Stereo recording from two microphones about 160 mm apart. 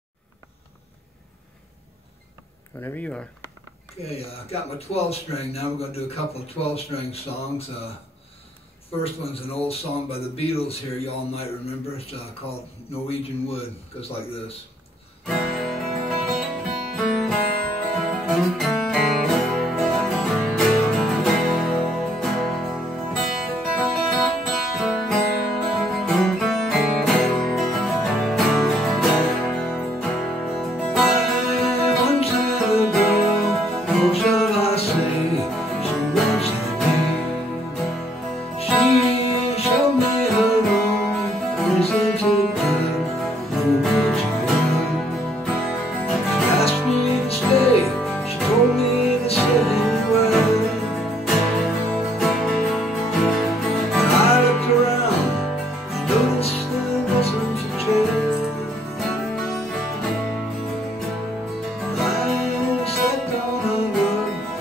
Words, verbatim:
Whenever you are. Okay, uh, I've got my twelve string. Now we're going to do a couple of twelve string songs. Uh, first one's an old song by the Beatles here, y'all might remember. It's uh, called Norwegian Wood. It goes like this.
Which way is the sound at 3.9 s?
40° left (ahead or behind).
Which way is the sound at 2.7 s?
15° left (ahead or behind).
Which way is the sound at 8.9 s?
40° left (ahead or behind).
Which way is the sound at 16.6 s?
Centre (ahead or behind).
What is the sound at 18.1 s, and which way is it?
Music, centre (ahead or behind).